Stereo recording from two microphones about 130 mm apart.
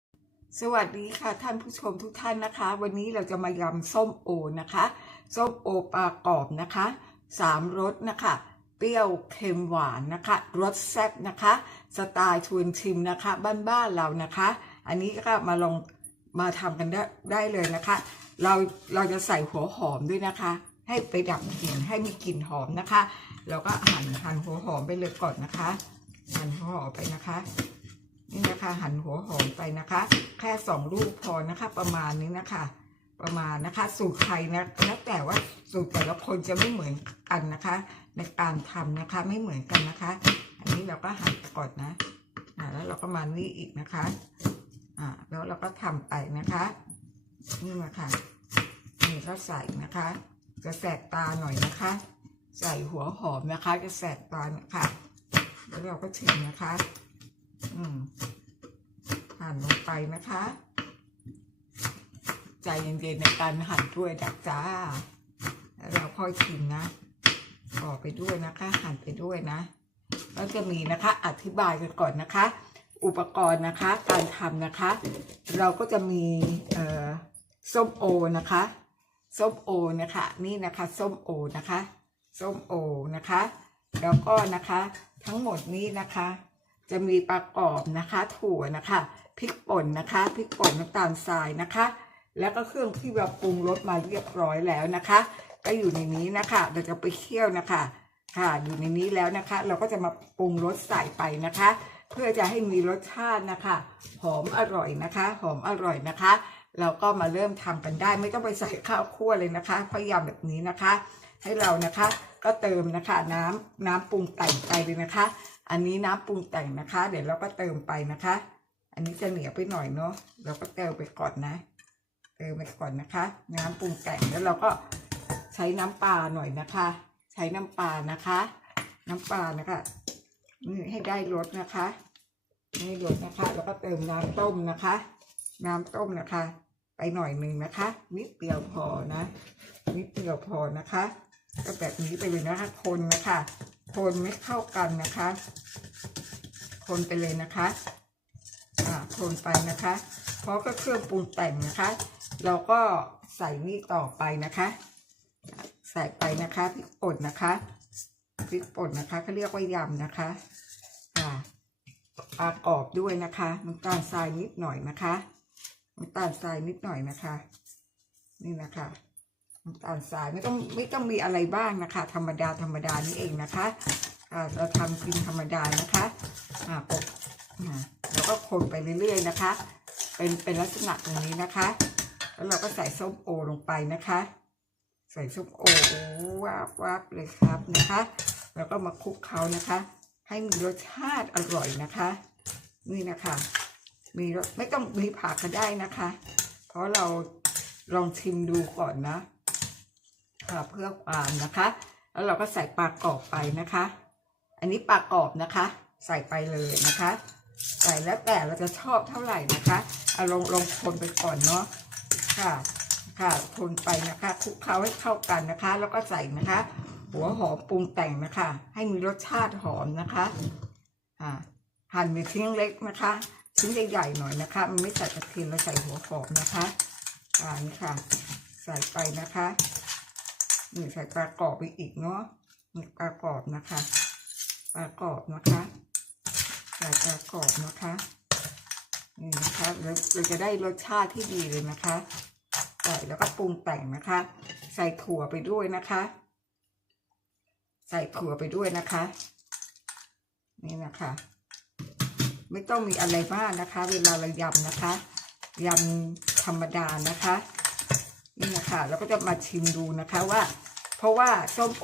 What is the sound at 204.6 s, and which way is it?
Speech, 15° left (ahead or behind).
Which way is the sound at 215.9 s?
25° left (ahead or behind).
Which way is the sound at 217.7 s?
20° left (ahead or behind).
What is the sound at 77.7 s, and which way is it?
Speech, 30° right (ahead or behind).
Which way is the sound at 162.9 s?
15° right (ahead or behind).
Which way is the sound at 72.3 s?
Centre (ahead or behind).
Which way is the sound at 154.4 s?
5° right (ahead or behind).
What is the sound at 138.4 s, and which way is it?
Speech, 30° right (ahead or behind).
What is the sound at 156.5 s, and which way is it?
Speech, 20° left (ahead or behind).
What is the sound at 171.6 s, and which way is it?
Speech, 5° right (ahead or behind).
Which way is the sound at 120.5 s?
10° left (ahead or behind).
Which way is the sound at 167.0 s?
5° left (ahead or behind).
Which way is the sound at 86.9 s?
Centre (ahead or behind).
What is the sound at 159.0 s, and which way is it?
Speech, 15° left (ahead or behind).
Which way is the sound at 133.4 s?
45° right (ahead or behind).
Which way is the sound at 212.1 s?
5° left (ahead or behind).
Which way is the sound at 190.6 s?
5° left (ahead or behind).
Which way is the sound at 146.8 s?
Centre (ahead or behind).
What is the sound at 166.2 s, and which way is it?
Speech, 10° left (ahead or behind).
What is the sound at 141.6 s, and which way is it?
Speech, centre (ahead or behind).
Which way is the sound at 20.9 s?
20° left (ahead or behind).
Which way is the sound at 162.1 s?
30° right (ahead or behind).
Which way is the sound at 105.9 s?
Centre (ahead or behind).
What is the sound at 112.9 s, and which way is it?
Speech, 10° right (ahead or behind).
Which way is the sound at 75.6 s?
25° right (ahead or behind).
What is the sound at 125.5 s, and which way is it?
A woman's voice, 25° right (ahead or behind).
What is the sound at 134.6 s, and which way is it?
Speech, 30° right (ahead or behind).